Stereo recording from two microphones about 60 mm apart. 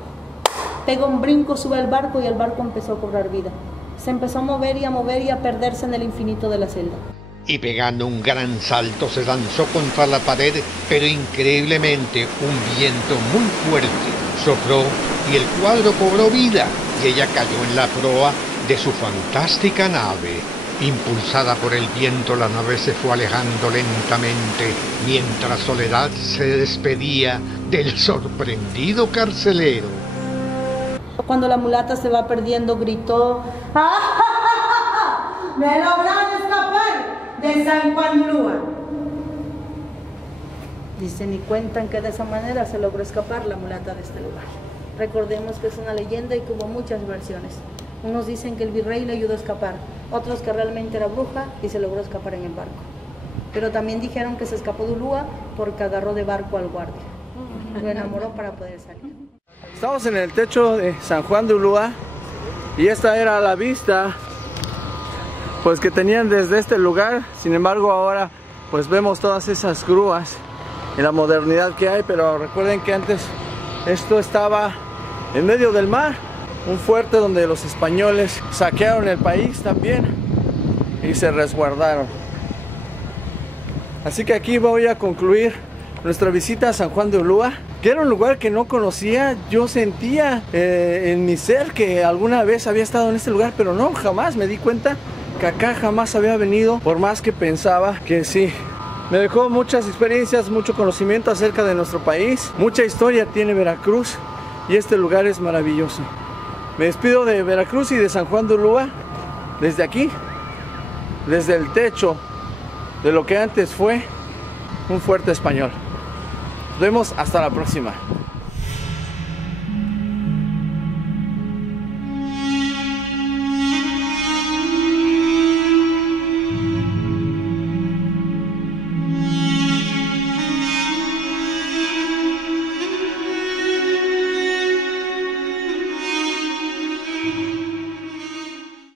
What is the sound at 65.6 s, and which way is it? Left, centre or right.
Speech, right.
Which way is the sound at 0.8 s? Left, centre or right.
Centre.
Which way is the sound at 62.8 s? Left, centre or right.
Centre.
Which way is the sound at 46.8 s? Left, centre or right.
Centre.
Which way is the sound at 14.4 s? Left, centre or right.
Centre.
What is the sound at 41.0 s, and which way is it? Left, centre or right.
A woman's voice, centre.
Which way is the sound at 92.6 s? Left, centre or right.
Centre.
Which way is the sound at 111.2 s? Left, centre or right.
Centre.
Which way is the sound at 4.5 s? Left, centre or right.
Centre.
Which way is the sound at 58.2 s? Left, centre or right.
Centre.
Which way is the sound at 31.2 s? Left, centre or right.
Centre.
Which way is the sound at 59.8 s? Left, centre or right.
Centre.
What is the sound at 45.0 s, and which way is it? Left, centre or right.
A man's voice, centre.